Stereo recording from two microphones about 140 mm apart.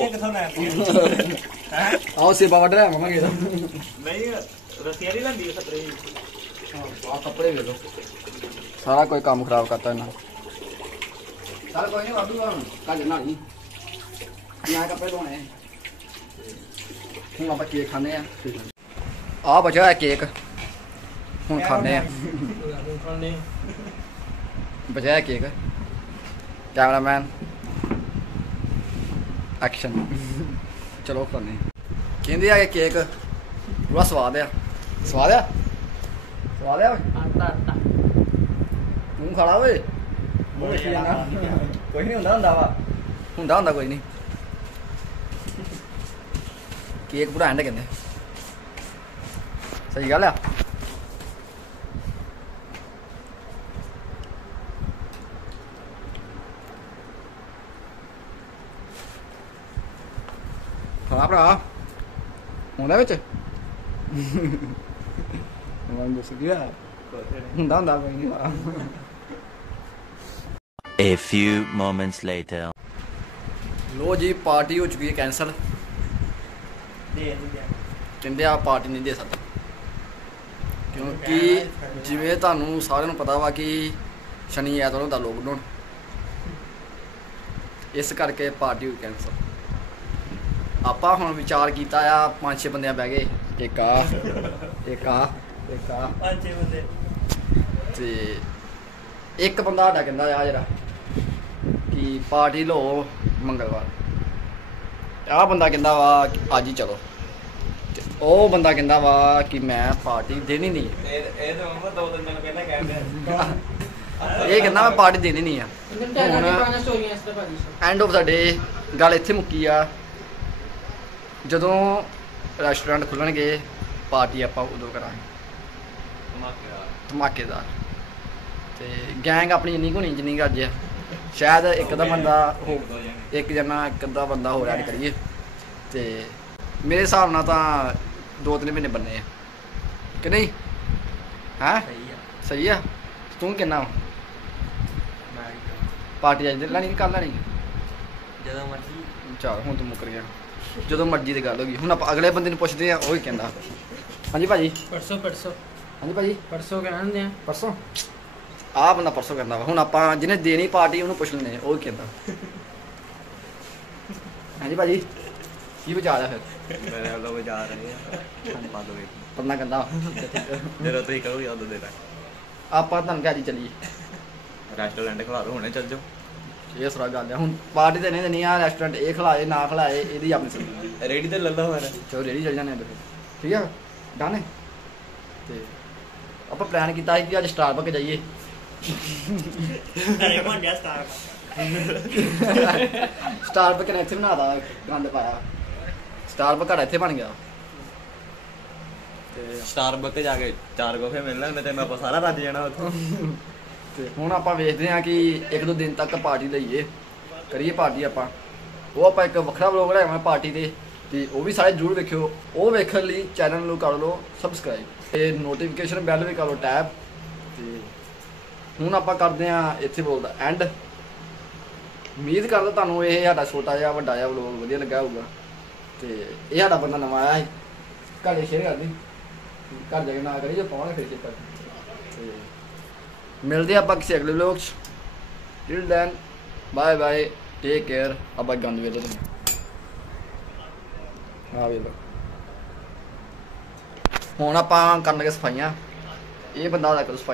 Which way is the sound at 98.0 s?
5° left (ahead or behind).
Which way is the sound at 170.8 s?
20° left (ahead or behind).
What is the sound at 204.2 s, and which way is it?
A man's voice, 10° right (ahead or behind).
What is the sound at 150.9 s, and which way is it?
A man's voice, 15° left (ahead or behind).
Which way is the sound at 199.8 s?
30° left (ahead or behind).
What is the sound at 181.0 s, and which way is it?
A man's voice, 15° left (ahead or behind).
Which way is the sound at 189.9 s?
35° left (ahead or behind).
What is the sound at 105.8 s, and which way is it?
Speech, 45° left (ahead or behind).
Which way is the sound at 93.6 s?
90° left.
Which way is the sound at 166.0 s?
10° right (ahead or behind).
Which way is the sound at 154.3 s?
5° left (ahead or behind).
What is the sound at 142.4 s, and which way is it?
A man's voice, 25° left (ahead or behind).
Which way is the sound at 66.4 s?
65° left (ahead or behind).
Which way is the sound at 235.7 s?
10° right (ahead or behind).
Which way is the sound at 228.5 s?
35° right (ahead or behind).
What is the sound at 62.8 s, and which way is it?
Speech, 90° left.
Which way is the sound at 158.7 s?
5° right (ahead or behind).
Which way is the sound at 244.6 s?
Centre (ahead or behind).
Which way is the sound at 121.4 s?
10° right (ahead or behind).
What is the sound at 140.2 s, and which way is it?
Speech, 30° left (ahead or behind).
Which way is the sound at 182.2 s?
5° right (ahead or behind).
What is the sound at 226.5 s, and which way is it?
A man's voice, 20° right (ahead or behind).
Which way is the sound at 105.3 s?
70° left (ahead or behind).